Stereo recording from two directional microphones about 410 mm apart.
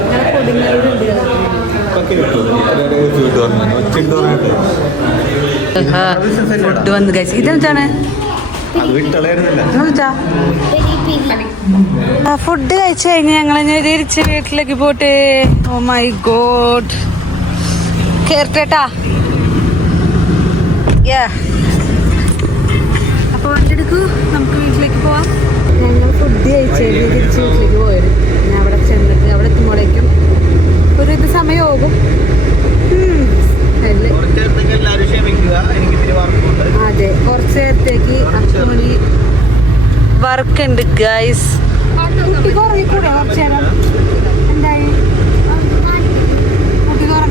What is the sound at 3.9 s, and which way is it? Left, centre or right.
Speech, centre.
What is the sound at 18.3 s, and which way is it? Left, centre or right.
Speech, centre.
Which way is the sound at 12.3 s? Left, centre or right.
Centre.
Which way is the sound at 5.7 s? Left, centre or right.
Centre.